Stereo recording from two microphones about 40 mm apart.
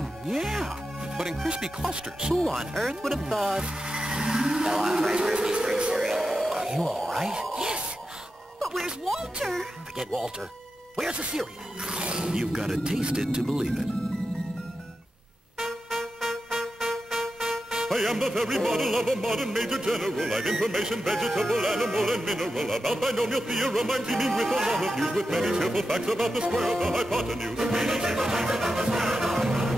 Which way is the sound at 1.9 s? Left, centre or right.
Right.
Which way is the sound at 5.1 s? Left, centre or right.
Centre.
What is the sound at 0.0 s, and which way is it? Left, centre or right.
Music, centre.